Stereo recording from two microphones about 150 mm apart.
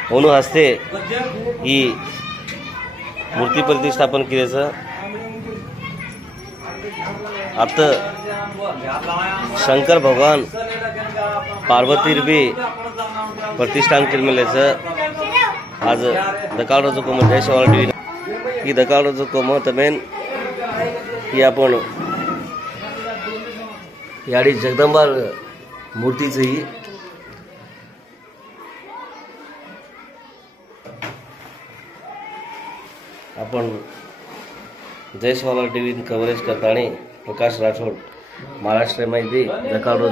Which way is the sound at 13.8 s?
5° right (ahead or behind).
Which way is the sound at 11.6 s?
10° right (ahead or behind).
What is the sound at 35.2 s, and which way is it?
Speech, 10° right (ahead or behind).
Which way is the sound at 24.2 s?
15° right (ahead or behind).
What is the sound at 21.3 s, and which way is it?
Speech, 20° right (ahead or behind).